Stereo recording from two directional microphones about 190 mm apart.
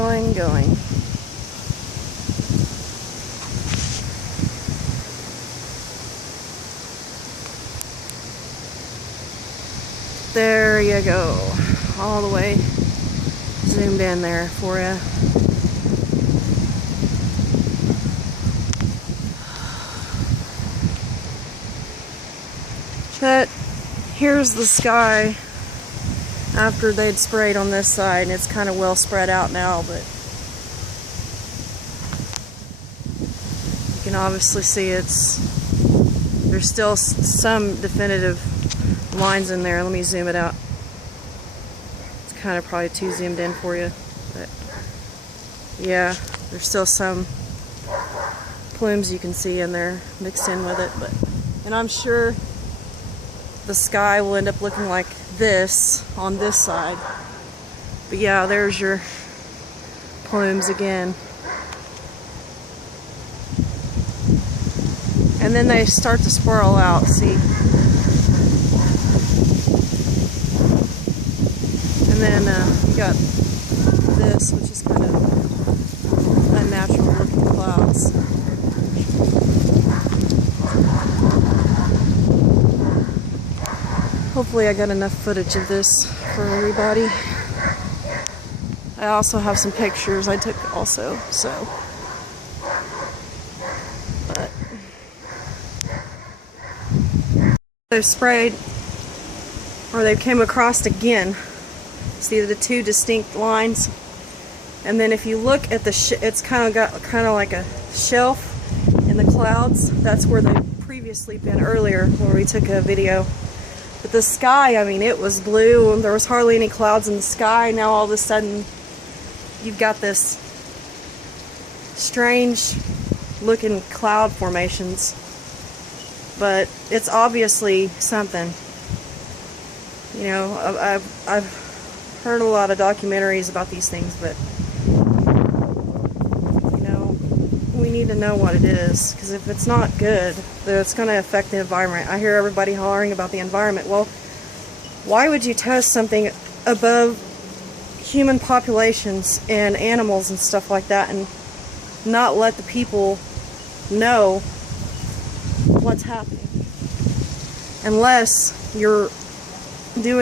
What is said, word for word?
Going, going. There you go. All the way zoomed in there for you. But here's the sky after they'd sprayed on this side, and it's kind of well spread out now, but you can obviously see it's there's still some definitive lines in there. Let me zoom it out. It's kind of probably too zoomed in for you, but yeah, there's still some plumes you can see in there mixed in with it. But and I'm sure the sky will end up looking like this on this side. But yeah, there's your plumes again. And then they start to swirl out, see? And then uh, you got this, which is kind of unnatural looking clouds. Hopefully I got enough footage of this for everybody. I also have some pictures I took also, so. But they've sprayed, or they came across again. See the two distinct lines, and then if you look at the, sh it's kind of got kind of like a shelf in the clouds. That's where they've previously been earlier, where we took a video. But the sky, I mean, it was blue, and there was hardly any clouds in the sky. Now all of a sudden, you've got this strange looking cloud formations. But it's obviously something. You know, I've, I've heard a lot of documentaries about these things, but, you know, we need to know what it is, because if it's not good, then it's going to affect the environment. I hear everybody hollering about the environment. Well, why would you test something above human populations and animals and stuff like that and not let the people know what's happening? Unless you're doing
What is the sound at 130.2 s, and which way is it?
Speech, 10° right (ahead or behind).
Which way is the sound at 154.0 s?
5° right (ahead or behind).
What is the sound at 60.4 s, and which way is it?
Speech, 5° right (ahead or behind).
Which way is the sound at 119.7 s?
10° right (ahead or behind).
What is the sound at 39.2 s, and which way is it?
Speech, 5° right (ahead or behind).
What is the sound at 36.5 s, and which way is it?
Speech, 5° left (ahead or behind).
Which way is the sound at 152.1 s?
10° right (ahead or behind).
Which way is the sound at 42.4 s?
Centre (ahead or behind).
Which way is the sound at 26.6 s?
10° right (ahead or behind).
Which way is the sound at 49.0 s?
25° right (ahead or behind).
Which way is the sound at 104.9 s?
10° right (ahead or behind).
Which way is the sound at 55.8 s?
30° right (ahead or behind).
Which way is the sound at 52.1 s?
20° right (ahead or behind).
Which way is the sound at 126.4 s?
10° right (ahead or behind).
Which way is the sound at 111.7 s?
10° right (ahead or behind).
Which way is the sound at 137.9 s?
10° right (ahead or behind).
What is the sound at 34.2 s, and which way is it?
Speech, centre (ahead or behind).